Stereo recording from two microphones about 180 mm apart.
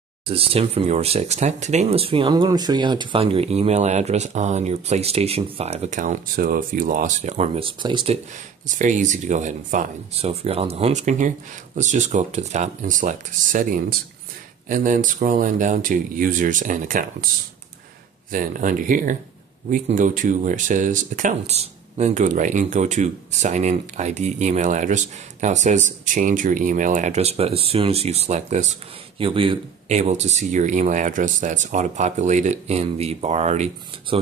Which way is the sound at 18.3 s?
50° right (ahead or behind).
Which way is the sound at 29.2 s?
30° right (ahead or behind).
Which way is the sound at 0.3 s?
30° right (ahead or behind).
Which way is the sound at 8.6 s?
45° right (ahead or behind).